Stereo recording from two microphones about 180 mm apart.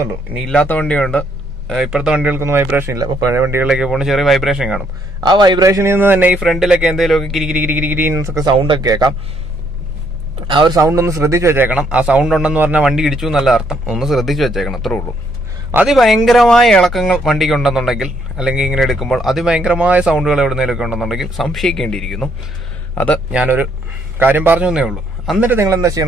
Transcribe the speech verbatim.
ഇനി ഇല്ലാത്ത വണ്ടിയുണ്ട്, ഇപ്പോഴത്തെ വണ്ടികൾക്കൊന്നും വൈബ്രേഷൻ ഇല്ല. അപ്പൊ പഴയ വണ്ടികളിലേക്ക് പോകുന്ന ചെറിയ വൈബ്രേഷൻ കാണും. ആ വൈബ്രേഷനിൽ നിന്ന് തന്നെ ഈ ഫ്രണ്ടിലൊക്കെ എന്തെങ്കിലുമൊക്കെ കിരി കിരി കിരി കിരി ഒക്കെ സൗണ്ട് ഒക്കെ കേൾക്കാം. ആ ഒരു സൗണ്ട് ഒന്ന് ശ്രദ്ധിച്ചു വെച്ചേക്കണം. ആ സൗണ്ട് ഉണ്ടെന്ന് പറഞ്ഞാൽ വണ്ടി ഇടിച്ചു എന്നല്ല അർത്ഥം, ഒന്ന് ശ്രദ്ധിച്ചു വെച്ചേക്കണം, അത്രേ ഉള്ളൂ. അതിഭയങ്കരമായ ഇളക്കങ്ങൾ വണ്ടിക്ക് ഉണ്ടെന്നുണ്ടെങ്കിൽ, അല്ലെങ്കിൽ ഇങ്ങനെ എടുക്കുമ്പോൾ അതിഭയങ്കരമായ സൗണ്ടുകൾ എവിടുന്നേലൊക്കെ ഉണ്ടെന്നുണ്ടെങ്കിൽ സംശയിക്കേണ്ടിയിരിക്കുന്നു. അത് ഞാനൊരു കാര്യം പറഞ്ഞു എന്നേ ഉള്ളൂ. എന്നിട്ട് നിങ്ങൾ എന്താ ചെയ്യണം?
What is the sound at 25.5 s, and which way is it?
A man's voice, 15° right (ahead or behind).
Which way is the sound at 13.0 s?
Centre (ahead or behind).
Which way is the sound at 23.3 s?
10° right (ahead or behind).